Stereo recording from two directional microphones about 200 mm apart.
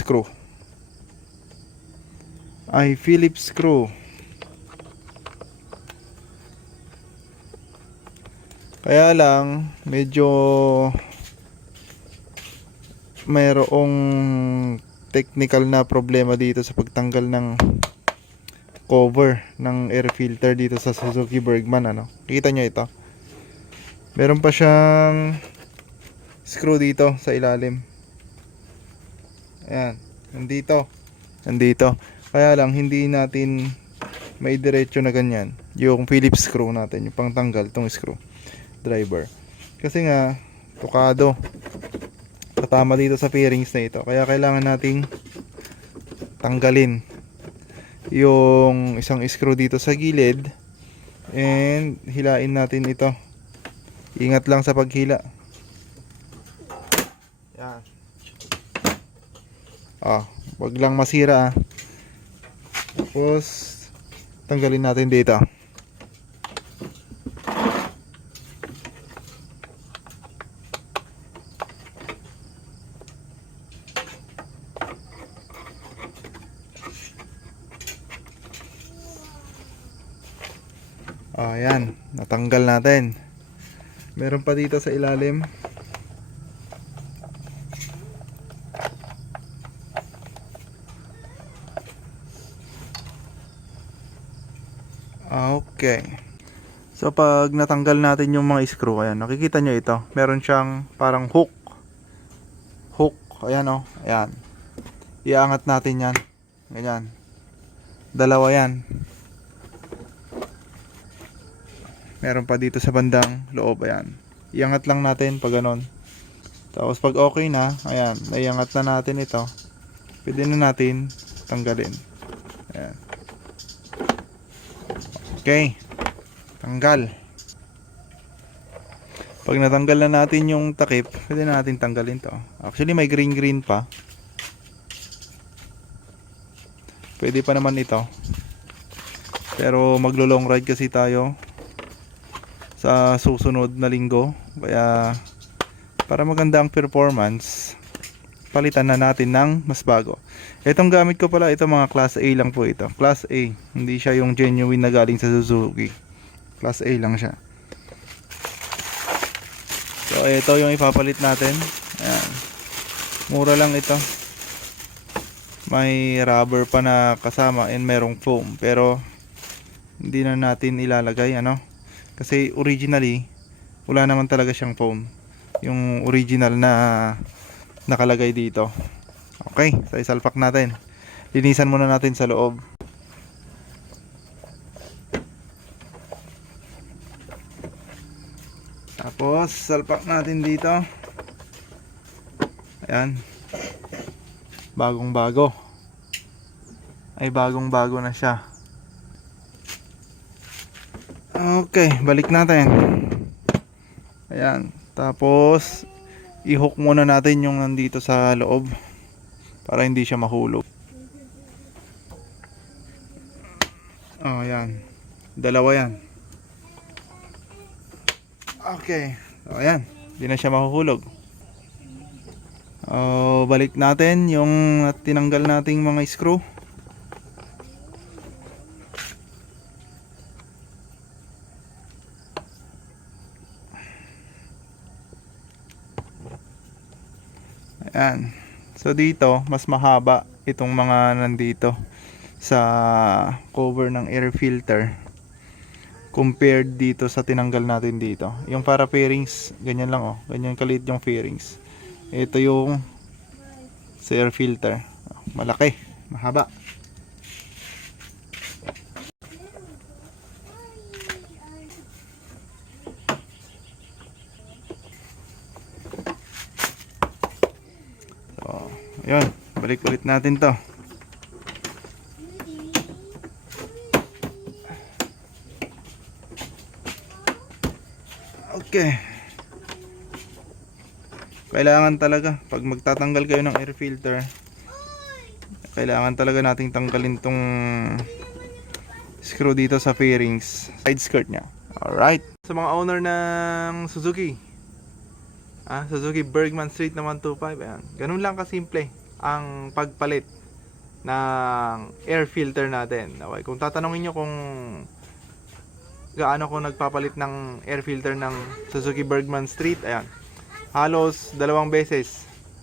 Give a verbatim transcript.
screw ay Phillips screw. Kaya lang medyo mayroong technical na problema dito sa pagtanggal ng cover ng air filter dito sa Suzuki Bergman, ano. Kita nyo ito. Meron pa siyang screw dito sa ilalim. Ayan, nandito. Nandito. Kaya lang hindi natin may diretso na ganyan yung Phillips screw natin, yung pangtanggal tong screw driver. Kasi nga tukado. Tatama dito sa fairings na ito. Kaya kailangan nating tanggalin yung isang screw dito sa gilid and hilain natin ito. Ingat lang sa paghila. Yan. Ah, wag lang masira ah. Tapos tanggalin natin dito. Ah, yan, natanggal natin. Meron pa dito sa ilalim. Okay. So pag natanggal natin yung mga screw, ayan, nakikita nyo ito. Meron siyang parang hook. Hook, ayan o, oh, ayan. Iangat natin yan. Ganyan. Dalawa yan. Meron pa dito sa bandang loob, ayan. Iangat lang natin pag ganon. Tapos pag okay na, ayan, naiangat na natin ito. Pwede na natin tanggalin. Ayan. Okay. Tanggal. Pag natanggal na natin yung takip, pwede na natin tanggalin to. Actually may green green pa. Pwede pa naman ito. Pero maglo long ride kasi tayo sa susunod na linggo, kaya para maganda ang performance, palitan na natin ng mas bago. Itong gamit ko pala, ito mga class A lang po ito. Class A, hindi siya yung genuine na galing sa Suzuki. Class A lang siya. So ito yung ipapalit natin. Ayan. Mura lang ito. May rubber pa na kasama and merong foam, pero hindi na natin ilalagay, ano, kasi originally wala naman talaga siyang foam, yung original na nakalagay dito. Okay, so isalpak natin. Linisan muna natin sa loob. Tapos salpak natin dito. Ayan, bagong bago, ay bagong bago na siya. Okay, balik natin. Ayan, tapos i-hook muna natin yung nandito sa loob para hindi siya mahulog. Oh, ayan, dalawa yan. Okay, so ayan, hindi na siya mahuhulog. Oh, balik natin yung tinanggal nating mga screw. Ayan. So dito, mas mahaba itong mga nandito sa cover ng air filter compared dito sa tinanggal natin dito. Yung para fairings, ganyan lang oh. Ganyan kalit yung fairings. Ito yung sa air filter. Malaki, mahaba. Yun, balik ulit natin to. Okay. Kailangan talaga pag magtatanggal kayo ng air filter, kailangan talaga nating tanggalin tong screw dito sa fairings, side skirt nya. Alright. Sa mga owner ng Suzuki, ah, Suzuki Bergman Street na one two five, ayan. Ganun lang kasimple ang pagpalit ng air filter natin. Okay, kung tatanungin nyo kung gaano ko nagpapalit ng air filter ng Suzuki Bergman Street, ayan, halos dalawang beses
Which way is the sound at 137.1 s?
35° left (ahead or behind).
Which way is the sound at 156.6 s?
45° left (ahead or behind).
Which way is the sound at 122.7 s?
45° left (ahead or behind).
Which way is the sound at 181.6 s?
30° left (ahead or behind).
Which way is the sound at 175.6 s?
35° left (ahead or behind).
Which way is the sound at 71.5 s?
Centre (ahead or behind).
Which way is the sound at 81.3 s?
50° left (ahead or behind).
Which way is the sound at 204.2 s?
50° left (ahead or behind).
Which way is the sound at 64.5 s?
35° left (ahead or behind).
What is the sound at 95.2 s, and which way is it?
Speech, 50° left (ahead or behind).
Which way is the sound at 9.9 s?
30° left (ahead or behind).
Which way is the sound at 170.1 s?
45° left (ahead or behind).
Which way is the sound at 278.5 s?
50° left (ahead or behind).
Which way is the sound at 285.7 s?
45° left (ahead or behind).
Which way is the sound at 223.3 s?
45° left (ahead or behind).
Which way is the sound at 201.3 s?
50° left (ahead or behind).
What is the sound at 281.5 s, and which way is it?
Speech, 50° left (ahead or behind).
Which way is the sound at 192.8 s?
50° left (ahead or behind).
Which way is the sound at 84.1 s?
50° left (ahead or behind).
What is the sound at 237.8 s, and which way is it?
Speech, 45° left (ahead or behind).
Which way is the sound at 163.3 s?
45° left (ahead or behind).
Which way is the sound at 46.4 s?
40° left (ahead or behind).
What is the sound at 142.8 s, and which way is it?
A man's voice, 50° left (ahead or behind).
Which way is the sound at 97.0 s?
15° left (ahead or behind).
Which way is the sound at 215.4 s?
50° left (ahead or behind).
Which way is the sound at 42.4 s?
45° left (ahead or behind).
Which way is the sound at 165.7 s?
45° left (ahead or behind).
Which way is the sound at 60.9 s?
35° left (ahead or behind).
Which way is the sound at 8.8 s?
40° left (ahead or behind).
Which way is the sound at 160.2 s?
40° left (ahead or behind).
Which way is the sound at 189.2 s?
50° left (ahead or behind).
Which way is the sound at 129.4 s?
40° left (ahead or behind).